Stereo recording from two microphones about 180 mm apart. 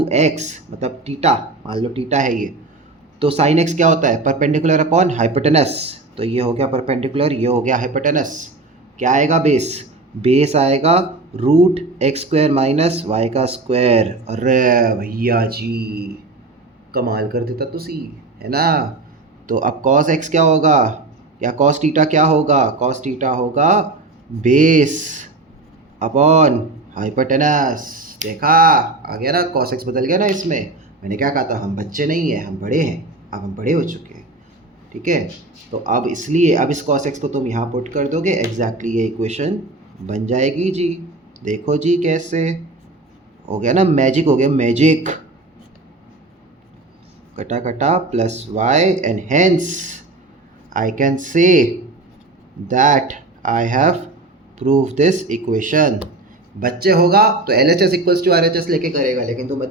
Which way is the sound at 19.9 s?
45° right (ahead or behind).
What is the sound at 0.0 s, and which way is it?
Speech, 40° right (ahead or behind).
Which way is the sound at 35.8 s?
45° right (ahead or behind).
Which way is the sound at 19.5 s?
45° right (ahead or behind).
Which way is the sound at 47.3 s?
40° right (ahead or behind).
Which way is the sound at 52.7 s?
45° right (ahead or behind).